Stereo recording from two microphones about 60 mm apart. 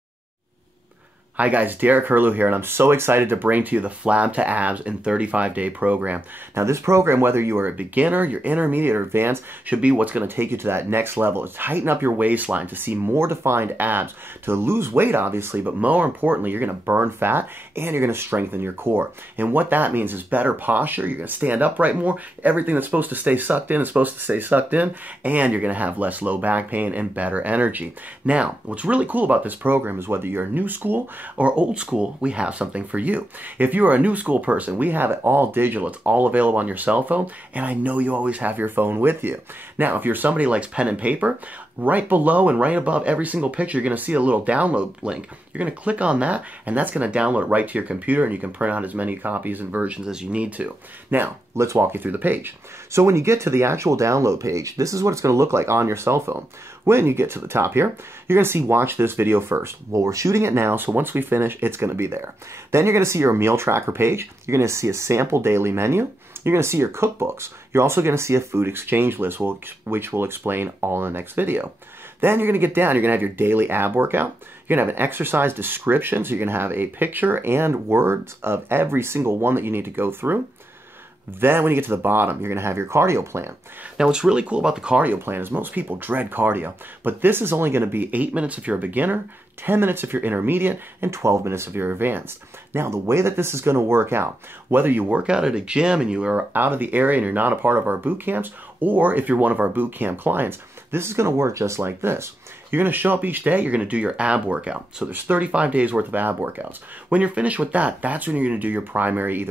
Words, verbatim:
Hi guys, Derek Hurley here, and I'm so excited to bring to you the Flab to Abs in thirty-five day program. Now this program, whether you are a beginner, you're intermediate, or advanced, should be what's going to take you to that next level. To tighten up your waistline, to see more defined abs, to lose weight obviously, but more importantly, you're going to burn fat and you're going to strengthen your core. And what that means is better posture, you're going to stand upright more, everything that's supposed to stay sucked in is supposed to stay sucked in, and you're going to have less low back pain and better energy. Now, what's really cool about this program is whether you're new school or old school, we have something for you. If you are a new school person, we have it all digital. It's all available on your cell phone, and I know you always have your phone with you. Now, if you're somebody who likes pen and paper, right below and right above every single picture, you're going to see a little download link. You're going to click on that, and that's going to download it right to your computer, and you can print out as many copies and versions as you need to. Now, let's walk you through the page. So when you get to the actual download page, this is what it's going to look like on your cell phone. When you get to the top here, you're going to see watch this video first. Well, we're shooting it now, so once we finish, it's going to be there. Then you're going to see your meal tracker page. You're going to see a sample daily menu. You're going to see your cookbooks. You're also going to see a food exchange list, which we'll explain all in the next video. Then you're going to get down, you're going to have your daily ab workout. You're going to have an exercise description, so you're going to have a picture and words of every single one that you need to go through. Then when you get to the bottom, you're going to have your cardio plan. Now what's really cool about the cardio plan is most people dread cardio, but this is only going to be eight minutes if you're a beginner, ten minutes if you're intermediate, and twelve minutes if you're advanced. Now the way that this is going to work out, whether you work out at a gym and you are out of the area and you're not a part of our boot camps, or if you're one of our boot camp clients, this is going to work just like this. You're going to show up each day, you're going to do your ab workout. So there's thirty-five days worth of ab workouts. When you're finished with that, that's when you're going to do your primary either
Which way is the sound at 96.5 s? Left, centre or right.
Right.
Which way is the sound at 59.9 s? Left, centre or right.
Right.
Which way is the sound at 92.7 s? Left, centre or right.
Right.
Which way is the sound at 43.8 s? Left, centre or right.
Right.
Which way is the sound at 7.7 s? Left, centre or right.
Right.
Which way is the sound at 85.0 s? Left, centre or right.
Right.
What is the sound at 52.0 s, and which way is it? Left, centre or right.
Speech, right.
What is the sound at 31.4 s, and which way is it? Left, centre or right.
Speech, right.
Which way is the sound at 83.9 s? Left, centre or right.
Centre.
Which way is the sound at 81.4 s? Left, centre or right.
Right.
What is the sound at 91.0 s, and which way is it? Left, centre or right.
Speech, right.